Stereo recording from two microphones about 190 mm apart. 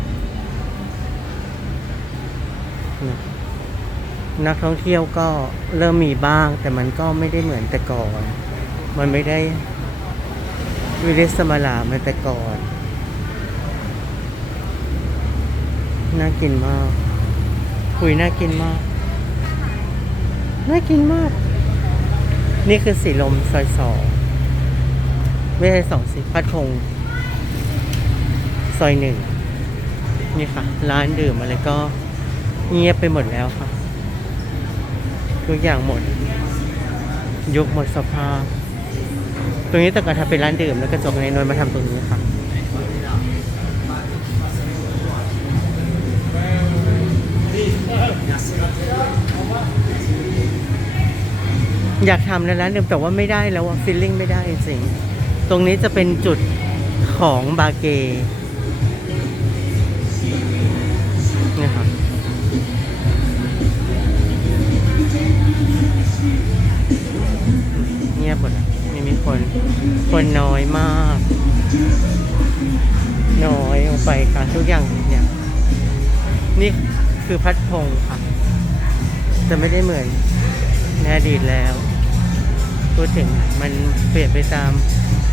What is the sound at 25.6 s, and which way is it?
Speech, 5° right (ahead or behind).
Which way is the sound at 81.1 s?
10° right (ahead or behind).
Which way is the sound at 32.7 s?
10° right (ahead or behind).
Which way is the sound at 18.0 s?
Centre (ahead or behind).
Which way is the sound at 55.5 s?
5° right (ahead or behind).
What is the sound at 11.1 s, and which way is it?
Speech, 15° right (ahead or behind).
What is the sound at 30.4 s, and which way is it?
Speech, 5° left (ahead or behind).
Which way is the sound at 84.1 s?
5° right (ahead or behind).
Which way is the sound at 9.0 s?
10° right (ahead or behind).